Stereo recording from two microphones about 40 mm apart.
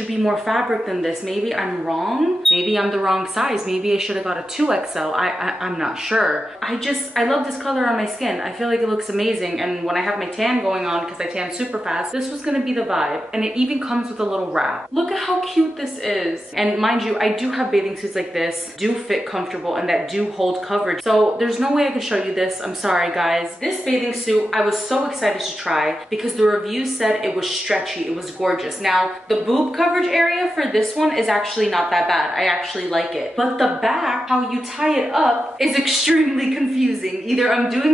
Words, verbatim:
be more fabric than this. Maybe I'm wrong. Maybe I'm the wrong size. Maybe I should have got a two X L. I, I, I'm not sure. I just, I love this color on my skin. I feel like it looks amazing. And when I have my tan going on, because I tan super fast, this was gonna be the vibe. And it even comes with a little wrap. Look at how cute this is. And mind you, I do have bathing suits like this, do fit comfortable, and that do hold coverage. So there's no way I can show you this. I'm sorry, guys. This bathing suit, I was so excited to try because the review said it was stretchy. It was gorgeous. Now, the boob coverage area for this one is actually not that bad. I actually like it. But the back, how you tie it up, is extremely confusing. Either I'm doing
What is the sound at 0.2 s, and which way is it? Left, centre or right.
A woman's voice, centre.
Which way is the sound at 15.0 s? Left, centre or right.
Centre.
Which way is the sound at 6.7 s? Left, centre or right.
Centre.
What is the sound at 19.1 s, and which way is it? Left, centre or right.
A woman's voice, centre.